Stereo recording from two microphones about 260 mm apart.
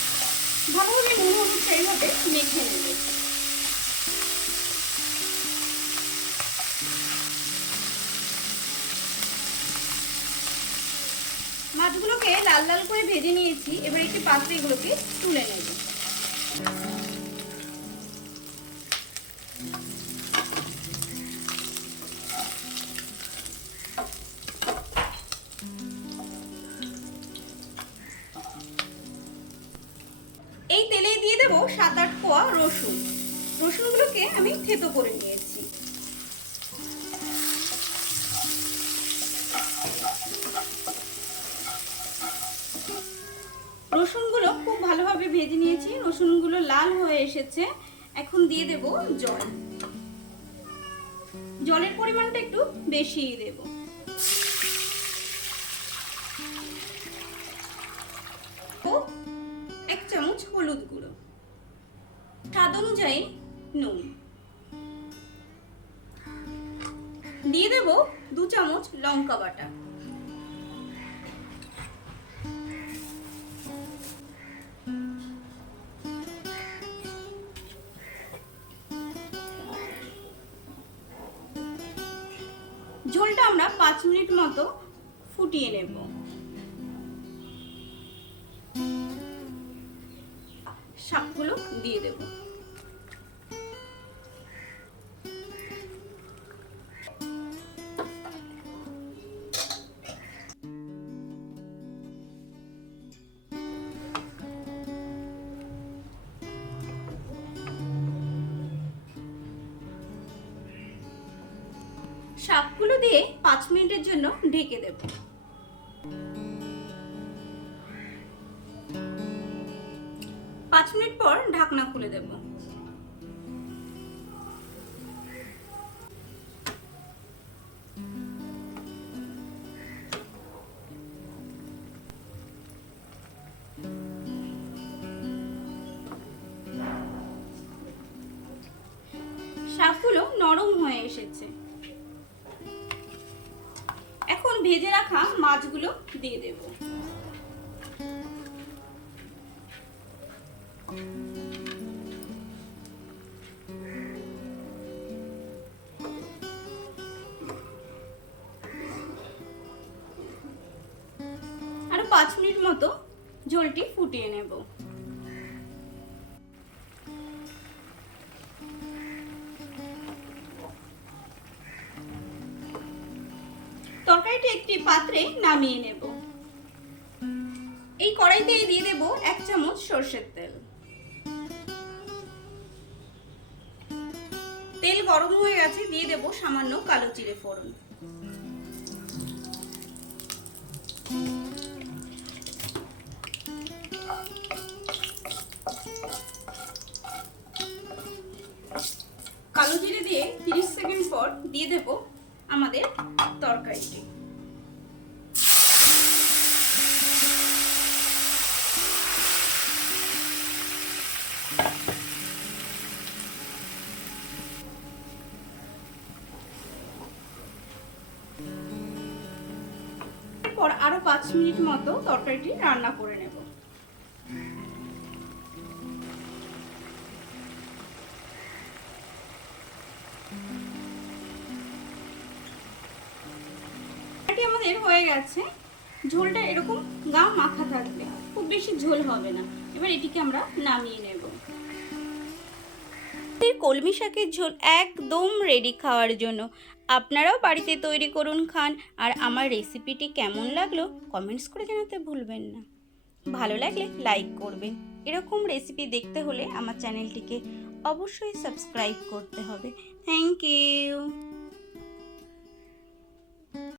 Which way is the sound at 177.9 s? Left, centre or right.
Left.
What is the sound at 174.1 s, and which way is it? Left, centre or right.
A woman's voice, left.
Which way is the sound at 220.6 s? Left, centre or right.
Left.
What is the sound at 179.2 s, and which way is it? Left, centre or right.
A woman's voice, left.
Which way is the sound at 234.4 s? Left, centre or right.
Left.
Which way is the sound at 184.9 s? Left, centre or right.
Left.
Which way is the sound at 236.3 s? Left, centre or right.
Left.